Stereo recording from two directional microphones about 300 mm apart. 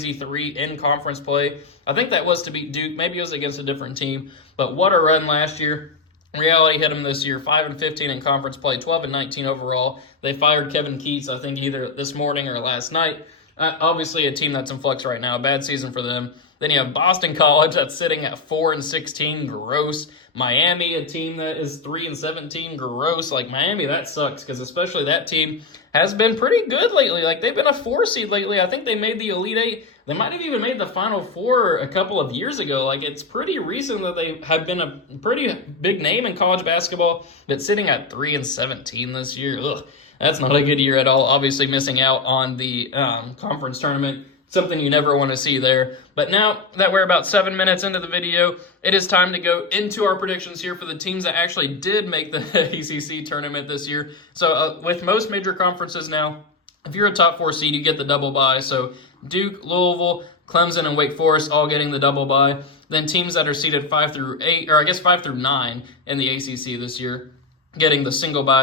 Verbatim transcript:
three in conference play. I think that was to beat Duke. Maybe it was against a different team. But what a run last year. Reality hit them this year, five and fifteen in conference play, twelve and nineteen overall. They fired Kevin Keats, I think, either this morning or last night. Uh, obviously, a team that's in flux right now. A bad season for them. Then you have Boston College that's sitting at four and sixteen, gross. Miami, a team that is three and seventeen, gross. Like Miami, that sucks because especially that team has been pretty good lately. Like they've been a four seed lately. I think they made the Elite Eight. They might have even made the Final Four a couple of years ago. Like it's pretty recent that they have been a pretty big name in college basketball, but sitting at three and seventeen this year, ugh, that's not a good year at all. Obviously missing out on the um, conference tournament. Something you never want to see there. But now that we're about seven minutes into the video, it is time to go into our predictions here for the teams that actually did make the A C C tournament this year. So uh, with most major conferences now, if you're a top four seed, you get the double bye. So Duke, Louisville, Clemson, and Wake Forest all getting the double bye. Then teams that are seeded five through eight, or I guess five through nine in the A C C this year, getting the single bye.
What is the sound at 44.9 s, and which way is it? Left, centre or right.
Speech, centre.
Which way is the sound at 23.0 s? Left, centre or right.
Centre.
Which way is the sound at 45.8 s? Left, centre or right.
Centre.